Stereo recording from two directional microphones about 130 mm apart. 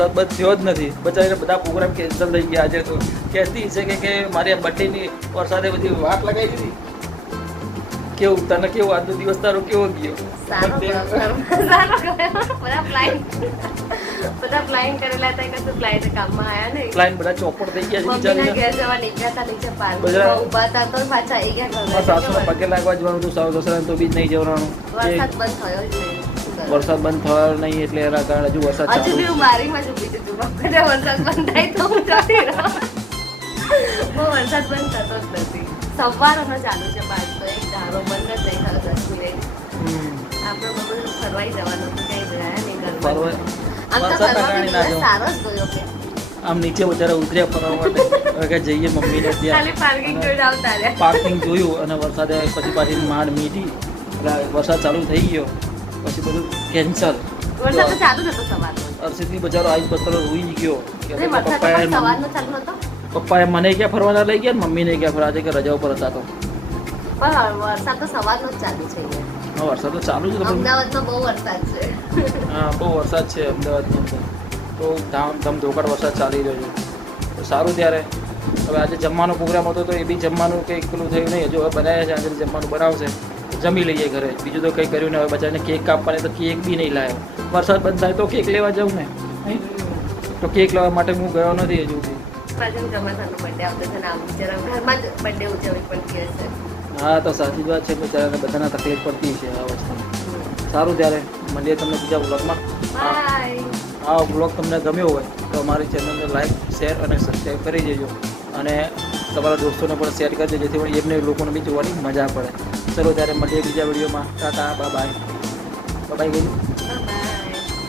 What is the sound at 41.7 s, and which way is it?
Speech, centre (ahead or behind).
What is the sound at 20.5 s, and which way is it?
Music, 20° left (ahead or behind).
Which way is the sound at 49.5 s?
15° left (ahead or behind).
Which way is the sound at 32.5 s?
Centre (ahead or behind).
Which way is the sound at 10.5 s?
20° left (ahead or behind).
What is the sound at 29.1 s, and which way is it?
A woman's voice, 20° left (ahead or behind).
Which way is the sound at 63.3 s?
10° right (ahead or behind).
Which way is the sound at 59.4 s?
Centre (ahead or behind).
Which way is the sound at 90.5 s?
Centre (ahead or behind).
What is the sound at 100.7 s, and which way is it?
Speech, 10° right (ahead or behind).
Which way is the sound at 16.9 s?
5° right (ahead or behind).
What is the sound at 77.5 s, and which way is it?
Speech, centre (ahead or behind).